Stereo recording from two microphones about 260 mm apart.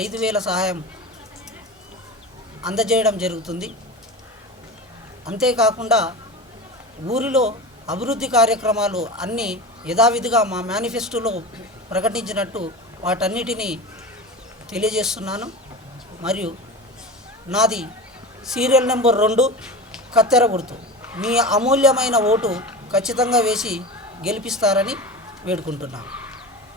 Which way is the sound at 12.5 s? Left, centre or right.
Right.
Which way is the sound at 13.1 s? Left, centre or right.
Centre.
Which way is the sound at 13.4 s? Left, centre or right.
Centre.